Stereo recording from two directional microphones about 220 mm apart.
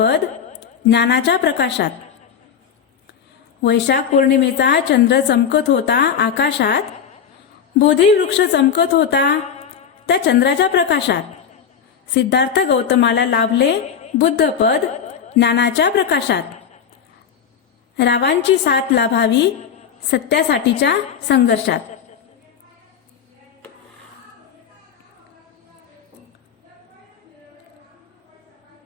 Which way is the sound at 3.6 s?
50° left (ahead or behind).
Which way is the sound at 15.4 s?
50° left (ahead or behind).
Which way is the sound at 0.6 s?
50° left (ahead or behind).